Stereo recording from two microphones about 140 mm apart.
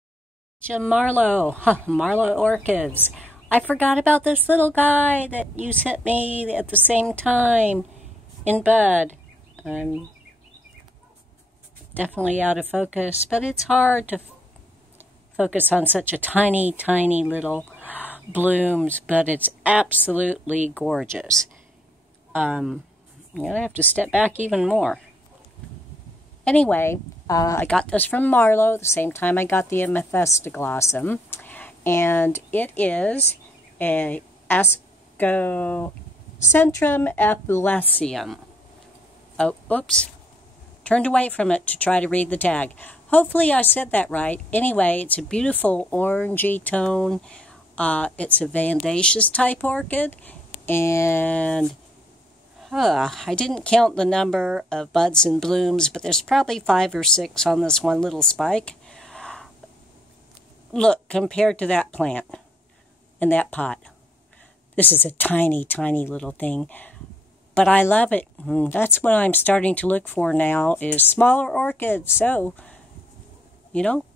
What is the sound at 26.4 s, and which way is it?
Speech, 10° left (ahead or behind).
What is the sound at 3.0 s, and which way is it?
A woman's voice, 10° left (ahead or behind).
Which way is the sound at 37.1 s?
15° left (ahead or behind).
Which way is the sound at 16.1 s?
10° right (ahead or behind).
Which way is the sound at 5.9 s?
10° right (ahead or behind).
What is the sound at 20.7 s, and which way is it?
Speech, 5° left (ahead or behind).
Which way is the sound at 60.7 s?
5° left (ahead or behind).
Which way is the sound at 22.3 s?
10° right (ahead or behind).